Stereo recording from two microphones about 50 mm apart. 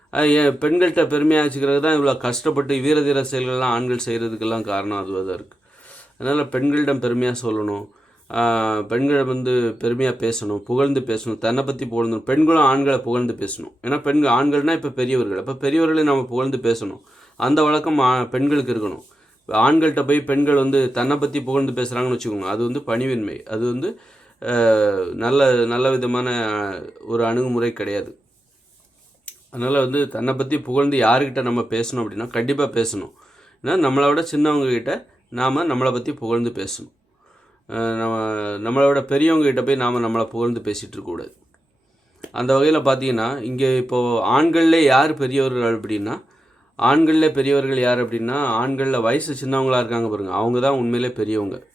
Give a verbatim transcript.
பெண்கள்கிட்ட பெருமையாக வச்சுக்கிறது தான் இவ்வளோ கஷ்டப்பட்டு வீரதீர செயல்கள்லாம் ஆண்கள் செய்கிறதுக்கெல்லாம் காரணம் அதுவாக தான் இருக்குது. அதனால் பெண்களிடம் பெருமையாக சொல்லணும், பெண்களை வந்து பெருமையாக பேசணும், புகழ்ந்து பேசணும், தன்னை பற்றி புகழ்ந்து, பெண்களும் ஆண்களை புகழ்ந்து பேசணும். ஏன்னா பெண்கள் ஆண்கள்னால் இப்போ பெரியவர்கள், அப்போ பெரியவர்களை நம்ம புகழ்ந்து பேசணும். அந்த வழக்கம் பெண்களுக்கு இருக்கணும். ஆண்கள்கிட்ட போய் பெண்கள் வந்து தன்னை பற்றி புகழ்ந்து பேசுகிறாங்கன்னு வச்சுக்கோங்க, அது வந்து பணிவின்மை, அது வந்து நல்ல நல்ல விதமான ஒரு அணுகுமுறை கிடையாது. அதனால் வந்து தன்னை பற்றி புகழ்ந்து யாருக்கிட்ட நம்ம பேசணும் அப்படின்னா கண்டிப்பாக பேசணும். ஏன்னா நம்மளை விட சின்னவங்கக்கிட்ட நாம் நம்மளை பற்றி புகழ்ந்து பேசணும். நம்ம நம்மளை விட பெரியவங்ககிட்ட போய் நாம் நம்மளை புகழ்ந்து பேசிகிட்டு இருக்கக்கூடாது. அந்த வகையில் பார்த்திங்கன்னா இங்கே இப்போது ஆண்கள்லே யார் பெரியவர்கள் அப்படின்னா, ஆண்களில் பெரியவர்கள் யார் அப்படின்னா, ஆண்களில் வயசு சின்னவங்களாக இருக்காங்க பாருங்கள், அவங்க தான் உண்மையிலே பெரியவங்க.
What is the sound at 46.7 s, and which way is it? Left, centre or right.
Speech, centre.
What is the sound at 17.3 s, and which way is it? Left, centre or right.
Speech, centre.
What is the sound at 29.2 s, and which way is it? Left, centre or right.
Speech, left.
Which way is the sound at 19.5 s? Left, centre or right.
Left.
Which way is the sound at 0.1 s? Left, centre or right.
Left.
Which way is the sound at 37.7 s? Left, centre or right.
Left.